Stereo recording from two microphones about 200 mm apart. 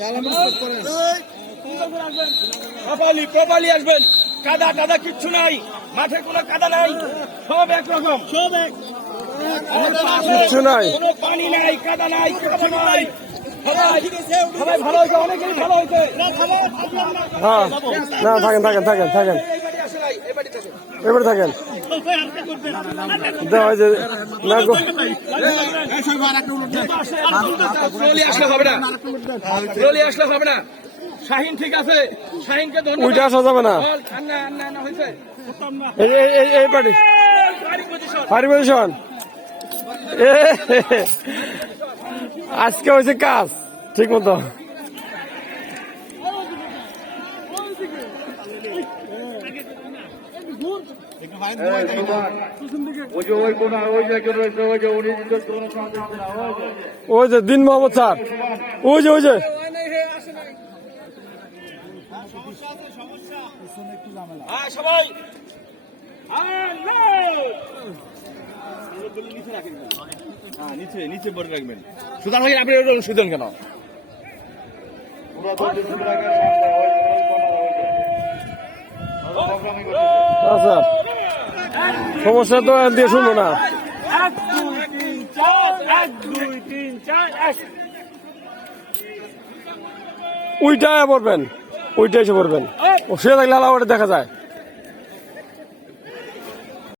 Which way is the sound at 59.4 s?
50° right (ahead or behind).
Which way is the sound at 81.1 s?
40° right (ahead or behind).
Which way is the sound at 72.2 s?
50° left (ahead or behind).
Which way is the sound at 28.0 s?
60° right (ahead or behind).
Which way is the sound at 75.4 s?
40° left (ahead or behind).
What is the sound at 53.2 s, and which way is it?
A man's voice, 60° right (ahead or behind).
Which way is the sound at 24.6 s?
25° left (ahead or behind).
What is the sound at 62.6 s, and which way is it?
Speech, 35° right (ahead or behind).